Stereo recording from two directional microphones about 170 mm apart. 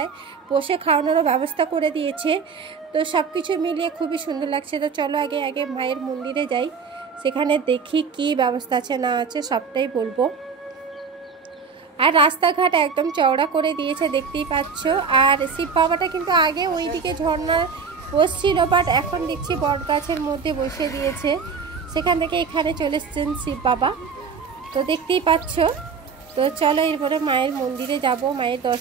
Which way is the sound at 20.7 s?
20° left (ahead or behind).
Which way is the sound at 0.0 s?
30° right (ahead or behind).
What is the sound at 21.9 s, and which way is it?
Speech, 25° right (ahead or behind).